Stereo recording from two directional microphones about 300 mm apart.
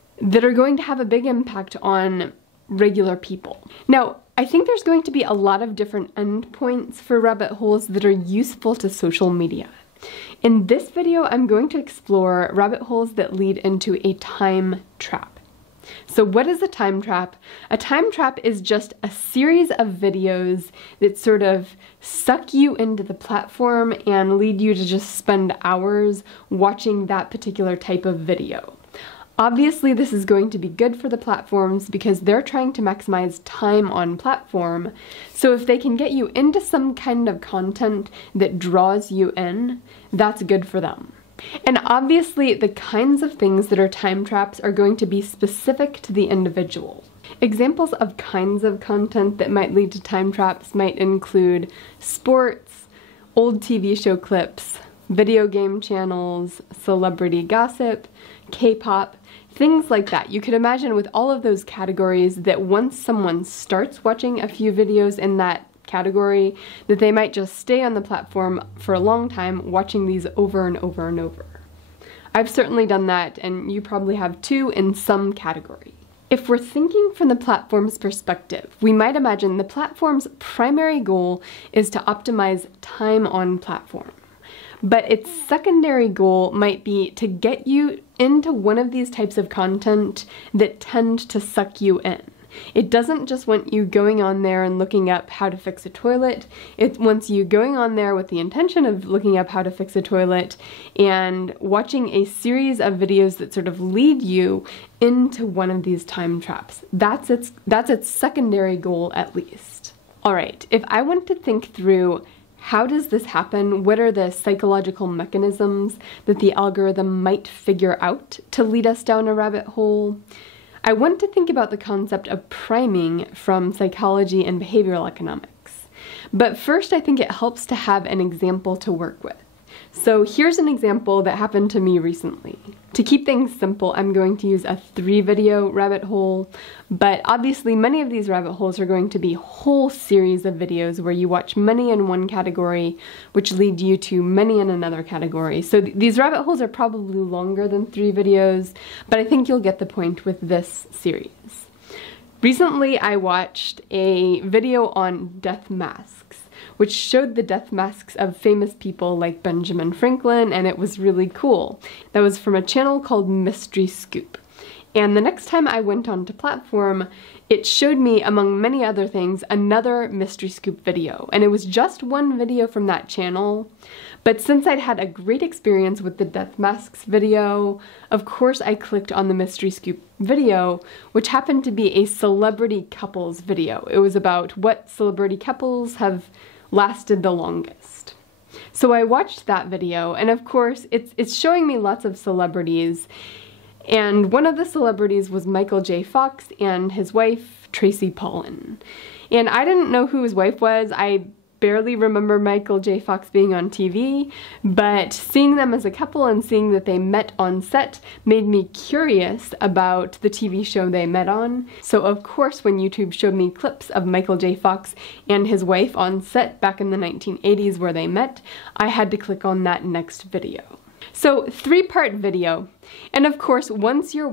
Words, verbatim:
that are going to have a big impact on regular people. Now, I think there's going to be a lot of different endpoints for rabbit holes that are useful to social media. In this video, I'm going to explore rabbit holes that lead into a time trap. So what is a time trap? A time trap is just a series of videos that sort of suck you into the platform and lead you to just spend hours watching that particular type of video. Obviously, this is going to be good for the platforms because they're trying to maximize time on platform. So if they can get you into some kind of content that draws you in, that's good for them. And obviously, the kinds of things that are time traps are going to be specific to the individual. Examples of kinds of content that might lead to time traps might include sports, old T V show clips, video game channels, celebrity gossip, K-pop, things like that. You could imagine with all of those categories that once someone starts watching a few videos in that category, that they might just stay on the platform for a long time watching these over and over and over. I've certainly done that, and you probably have too in some category. If we're thinking from the platform's perspective, we might imagine the platform's primary goal is to optimize time on platform. But its secondary goal might be to get you into one of these types of content that tend to suck you in. It doesn't just want you going on there and looking up how to fix a toilet. It wants you going on there with the intention of looking up how to fix a toilet and watching a series of videos that sort of lead you into one of these time traps. That's its, that's its secondary goal, at least. All right, if I want to think through how does this happen? What are the psychological mechanisms that the algorithm might figure out to lead us down a rabbit hole? I want to think about the concept of priming from psychology and behavioral economics. But first, I think it helps to have an example to work with. So here's an example that happened to me recently. To keep things simple, I'm going to use a three video rabbit hole, but obviously many of these rabbit holes are going to be whole series of videos where you watch many in one category, which lead you to many in another category. So th these rabbit holes are probably longer than three videos, but I think you'll get the point with this series. Recently, I watched a video on death masks, which showed the death masks of famous people like Benjamin Franklin, and it was really cool. That was from a channel called Mystery Scoop. And the next time I went onto platform, it showed me, among many other things, another Mystery Scoop video. And it was just one video from that channel. But since I'd had a great experience with the death masks video, of course I clicked on the Mystery Scoop video, which happened to be a celebrity couples video. It was about what celebrity couples have lasted the longest. So I watched that video, and of course it's, it's showing me lots of celebrities, and one of the celebrities was Michael J. Fox and his wife Tracy Pollan. And I didn't know who his wife was. I barely remember Michael J. Fox being on T V, but seeing them as a couple and seeing that they met on set made me curious about the T V show they met on. So of course, when YouTube showed me clips of Michael J. Fox and his wife on set back in the nineteen eighties where they met, I had to click on that next video. So three-part video. And of course, once you're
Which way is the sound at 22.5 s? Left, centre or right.
Centre.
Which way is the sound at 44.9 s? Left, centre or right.
Centre.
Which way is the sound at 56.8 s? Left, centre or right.
Centre.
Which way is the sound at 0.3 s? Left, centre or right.
Centre.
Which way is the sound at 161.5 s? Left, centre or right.
Left.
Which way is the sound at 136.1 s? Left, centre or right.
Left.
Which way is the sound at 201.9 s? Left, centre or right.
Centre.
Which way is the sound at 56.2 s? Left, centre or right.
Left.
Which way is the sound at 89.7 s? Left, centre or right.
Centre.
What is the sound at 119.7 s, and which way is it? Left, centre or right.
Speech, left.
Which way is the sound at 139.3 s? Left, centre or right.
Left.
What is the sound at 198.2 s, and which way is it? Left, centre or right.
Speech, centre.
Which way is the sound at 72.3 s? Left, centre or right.
Centre.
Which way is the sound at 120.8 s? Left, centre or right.
Centre.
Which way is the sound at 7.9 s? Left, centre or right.
Centre.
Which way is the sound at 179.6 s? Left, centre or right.
Centre.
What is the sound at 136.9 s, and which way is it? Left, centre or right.
Speech, centre.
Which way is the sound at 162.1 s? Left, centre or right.
Centre.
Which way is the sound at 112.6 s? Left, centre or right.
Centre.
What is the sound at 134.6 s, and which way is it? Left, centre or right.
Speech, centre.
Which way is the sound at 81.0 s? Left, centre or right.
Left.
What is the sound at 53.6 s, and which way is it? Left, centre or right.
Speech, centre.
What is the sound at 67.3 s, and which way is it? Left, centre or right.
A woman's voice, centre.